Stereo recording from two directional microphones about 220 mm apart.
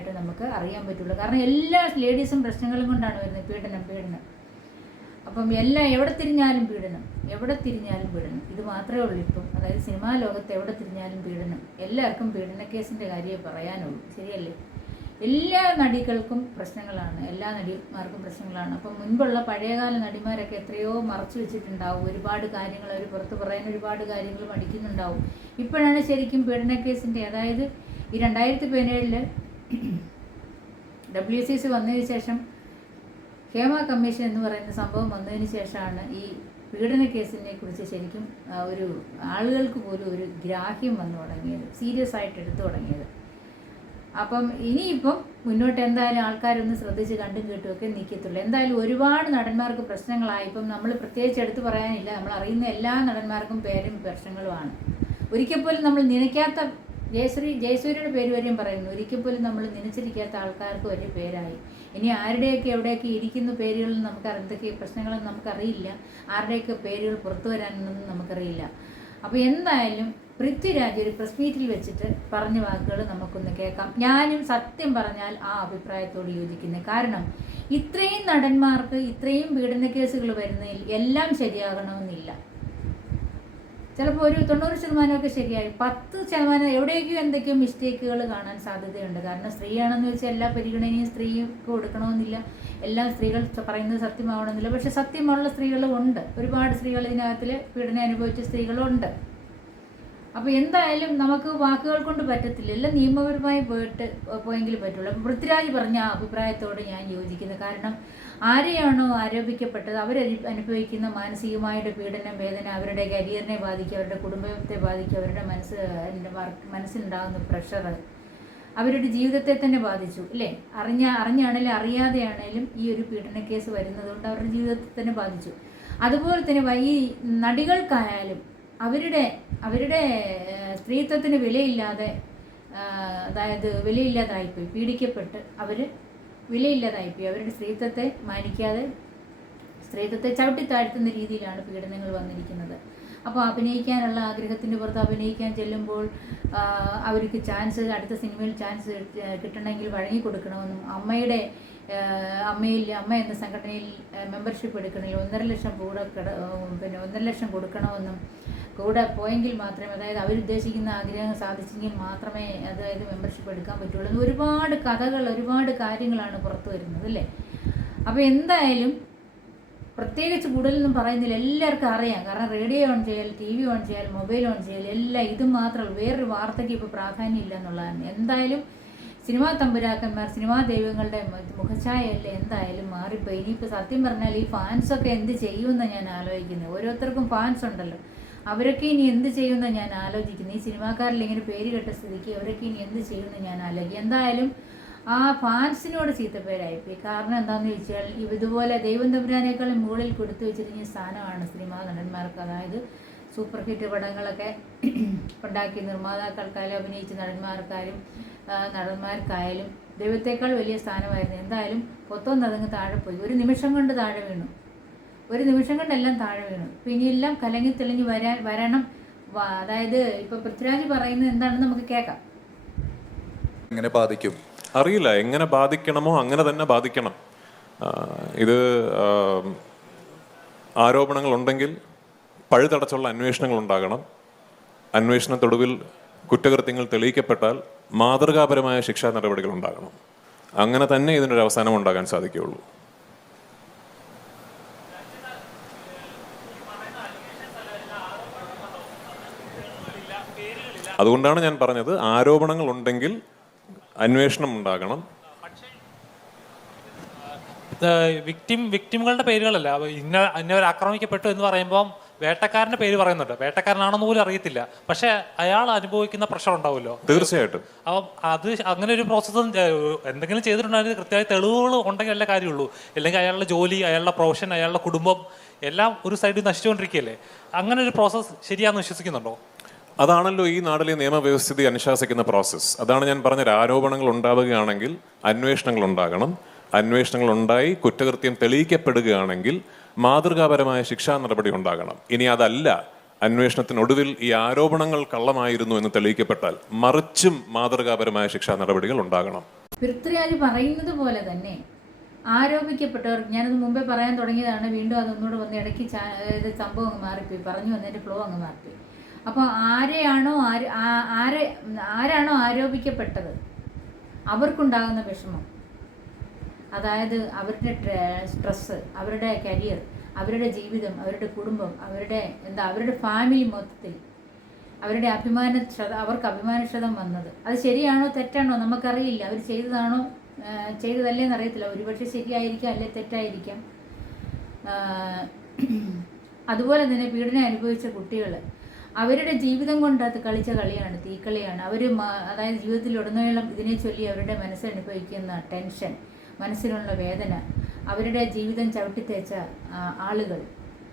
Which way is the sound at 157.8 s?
15° right (ahead or behind).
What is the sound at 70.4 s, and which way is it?
A woman's voice, 10° right (ahead or behind).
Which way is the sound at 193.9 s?
10° right (ahead or behind).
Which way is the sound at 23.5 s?
15° right (ahead or behind).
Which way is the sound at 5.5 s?
10° right (ahead or behind).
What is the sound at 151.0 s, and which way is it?
A woman's voice, 10° right (ahead or behind).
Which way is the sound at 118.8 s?
10° right (ahead or behind).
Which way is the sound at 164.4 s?
15° right (ahead or behind).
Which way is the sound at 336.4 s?
10° right (ahead or behind).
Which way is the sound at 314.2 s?
15° right (ahead or behind).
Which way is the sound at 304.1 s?
15° right (ahead or behind).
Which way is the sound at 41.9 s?
10° right (ahead or behind).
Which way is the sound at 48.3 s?
10° right (ahead or behind).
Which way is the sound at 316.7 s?
15° right (ahead or behind).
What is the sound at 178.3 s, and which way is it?
A woman's voice, 10° right (ahead or behind).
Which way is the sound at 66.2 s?
10° right (ahead or behind).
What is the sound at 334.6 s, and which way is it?
A woman's voice, 10° right (ahead or behind).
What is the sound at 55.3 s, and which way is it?
A woman's voice, 10° right (ahead or behind).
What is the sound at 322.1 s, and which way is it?
Speech, 15° right (ahead or behind).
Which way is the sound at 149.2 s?
10° right (ahead or behind).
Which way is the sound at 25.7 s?
15° right (ahead or behind).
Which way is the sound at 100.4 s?
15° right (ahead or behind).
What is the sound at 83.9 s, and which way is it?
A woman's voice, 15° right (ahead or behind).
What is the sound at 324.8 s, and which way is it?
A woman's voice, 15° right (ahead or behind).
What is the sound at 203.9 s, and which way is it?
A woman's voice, 10° right (ahead or behind).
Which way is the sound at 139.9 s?
15° right (ahead or behind).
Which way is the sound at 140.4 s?
15° right (ahead or behind).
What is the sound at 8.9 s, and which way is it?
A woman's voice, 10° right (ahead or behind).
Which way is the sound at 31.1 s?
10° right (ahead or behind).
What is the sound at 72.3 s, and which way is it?
A woman's voice, 10° right (ahead or behind).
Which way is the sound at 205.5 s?
10° right (ahead or behind).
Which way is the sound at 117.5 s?
10° right (ahead or behind).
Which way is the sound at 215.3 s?
10° right (ahead or behind).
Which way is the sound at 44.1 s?
10° right (ahead or behind).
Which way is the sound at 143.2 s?
15° right (ahead or behind).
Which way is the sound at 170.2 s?
10° right (ahead or behind).